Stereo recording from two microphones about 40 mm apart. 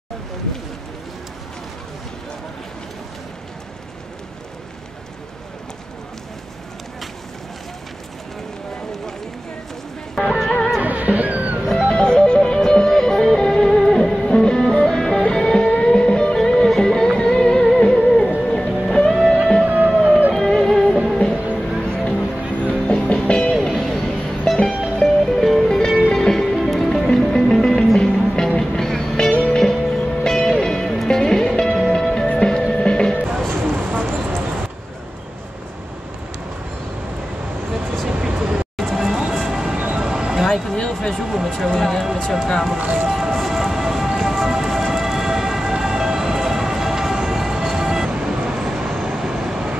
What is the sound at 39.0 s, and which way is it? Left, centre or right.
Music, centre.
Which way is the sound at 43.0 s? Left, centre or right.
Centre.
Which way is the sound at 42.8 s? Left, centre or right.
Right.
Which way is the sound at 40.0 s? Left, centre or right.
Centre.